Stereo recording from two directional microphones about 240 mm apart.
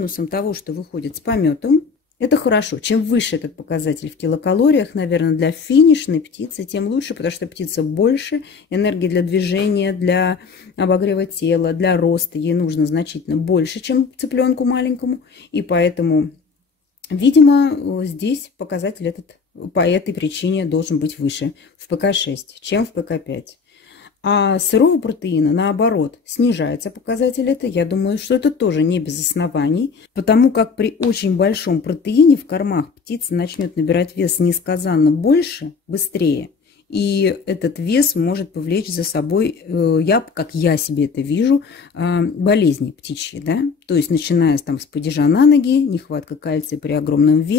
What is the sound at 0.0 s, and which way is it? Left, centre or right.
Speech, left.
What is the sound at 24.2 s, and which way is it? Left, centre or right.
Speech, left.